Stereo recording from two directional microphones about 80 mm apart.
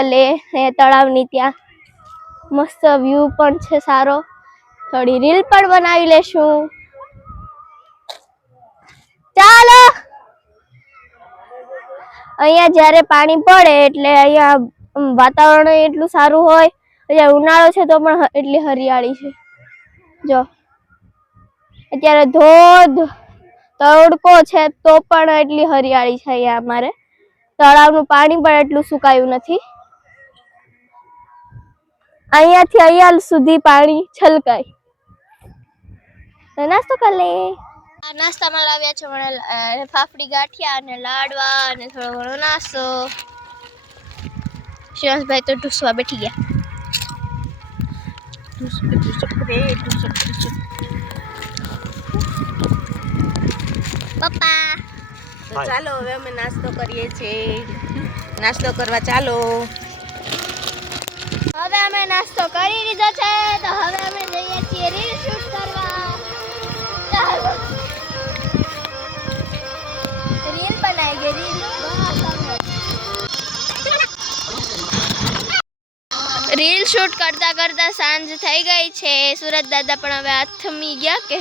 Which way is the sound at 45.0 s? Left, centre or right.
Centre.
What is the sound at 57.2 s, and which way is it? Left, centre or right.
Speech, centre.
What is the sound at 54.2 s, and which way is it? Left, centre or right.
Speech, right.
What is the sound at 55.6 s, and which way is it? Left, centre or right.
Speech, centre.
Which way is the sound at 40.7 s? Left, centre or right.
Centre.